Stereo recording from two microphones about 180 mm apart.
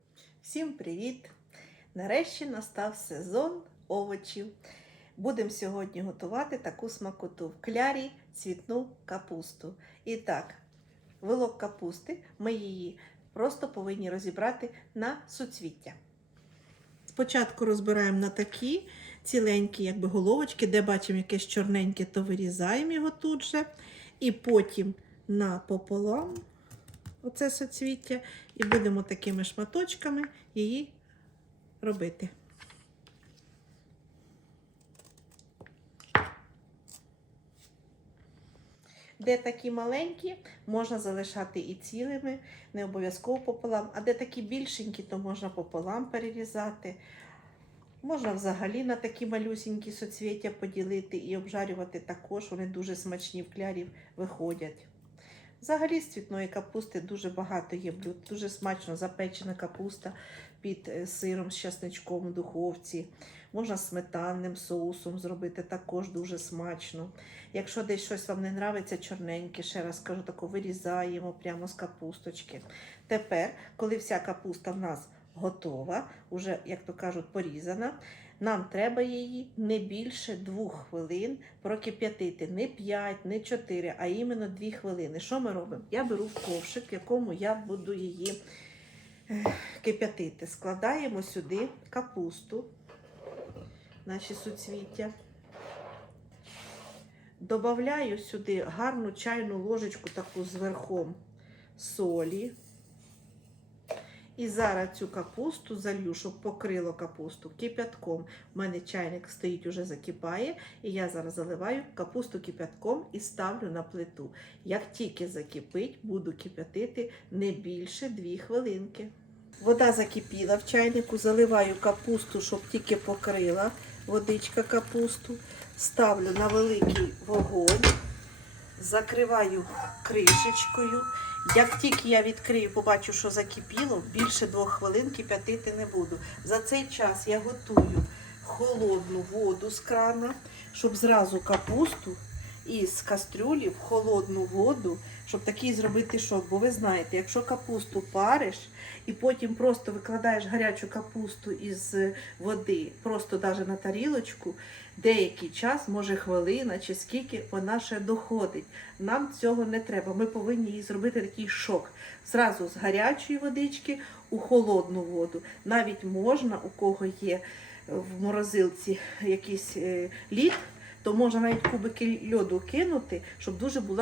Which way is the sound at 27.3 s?
35° right (ahead or behind).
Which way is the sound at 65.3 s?
Centre (ahead or behind).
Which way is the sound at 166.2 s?
5° right (ahead or behind).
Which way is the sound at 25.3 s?
35° right (ahead or behind).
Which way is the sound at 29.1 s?
40° right (ahead or behind).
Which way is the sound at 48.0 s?
Centre (ahead or behind).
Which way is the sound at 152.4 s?
5° right (ahead or behind).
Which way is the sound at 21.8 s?
35° right (ahead or behind).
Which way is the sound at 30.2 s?
Centre (ahead or behind).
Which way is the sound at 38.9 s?
Centre (ahead or behind).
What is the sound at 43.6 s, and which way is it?
A woman's voice, centre (ahead or behind).